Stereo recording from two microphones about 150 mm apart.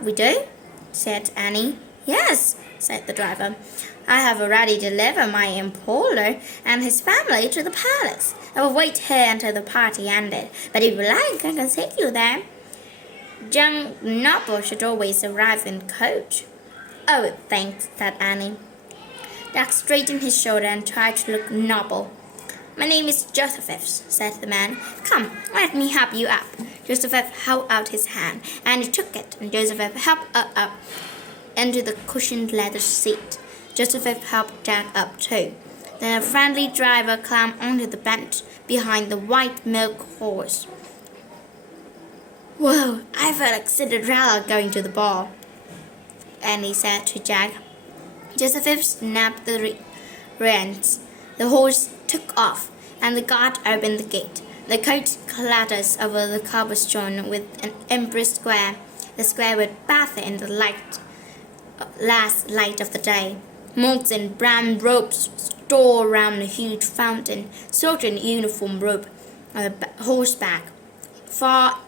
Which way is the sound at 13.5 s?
15° left (ahead or behind).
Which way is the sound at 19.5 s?
15° left (ahead or behind).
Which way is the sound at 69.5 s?
10° left (ahead or behind).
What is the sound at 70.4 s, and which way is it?
A woman's voice, 15° left (ahead or behind).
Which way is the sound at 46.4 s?
10° left (ahead or behind).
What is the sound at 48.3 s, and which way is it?
A woman's voice, 10° left (ahead or behind).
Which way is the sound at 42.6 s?
15° left (ahead or behind).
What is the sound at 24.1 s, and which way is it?
A woman's voice, 15° left (ahead or behind).